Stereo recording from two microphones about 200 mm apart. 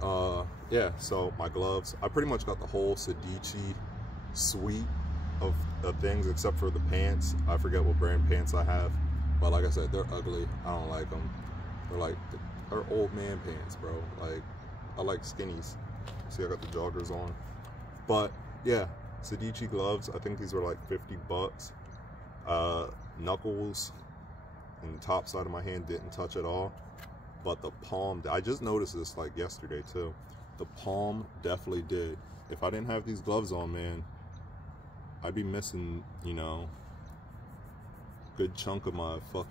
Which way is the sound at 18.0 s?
15° left (ahead or behind).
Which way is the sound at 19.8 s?
15° left (ahead or behind).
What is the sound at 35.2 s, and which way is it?
Speech, 25° left (ahead or behind).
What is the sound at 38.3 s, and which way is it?
Speech, 20° left (ahead or behind).